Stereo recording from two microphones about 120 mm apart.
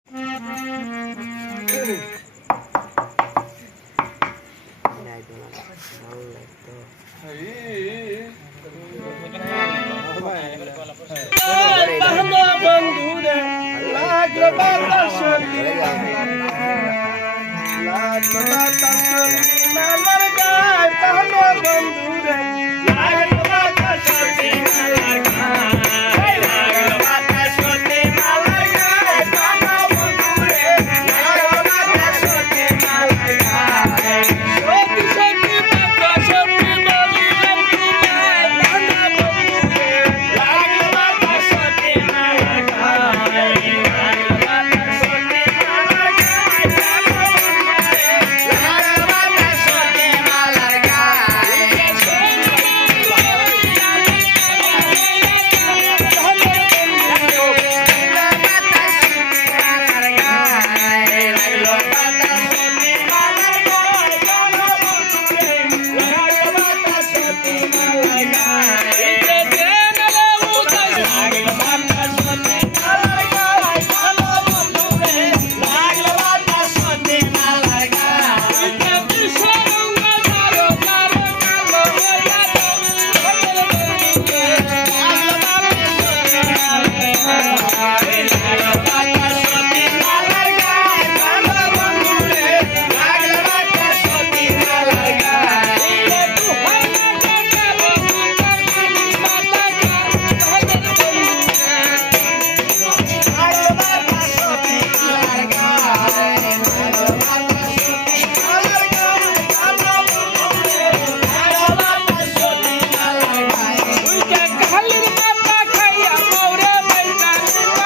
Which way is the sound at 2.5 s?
10° left (ahead or behind).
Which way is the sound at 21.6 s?
5° right (ahead or behind).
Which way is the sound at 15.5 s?
35° right (ahead or behind).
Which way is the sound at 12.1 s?
15° right (ahead or behind).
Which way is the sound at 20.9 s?
10° right (ahead or behind).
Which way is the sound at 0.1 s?
15° left (ahead or behind).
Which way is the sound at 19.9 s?
Centre (ahead or behind).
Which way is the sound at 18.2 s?
5° right (ahead or behind).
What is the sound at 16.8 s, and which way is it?
Music, 20° right (ahead or behind).